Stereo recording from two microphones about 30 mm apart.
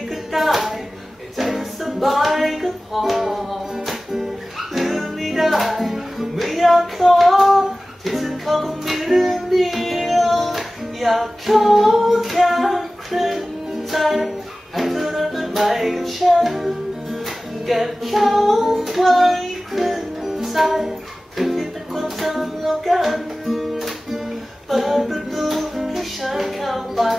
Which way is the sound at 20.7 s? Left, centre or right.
Centre.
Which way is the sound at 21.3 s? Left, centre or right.
Centre.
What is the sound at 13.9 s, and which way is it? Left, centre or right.
Music, centre.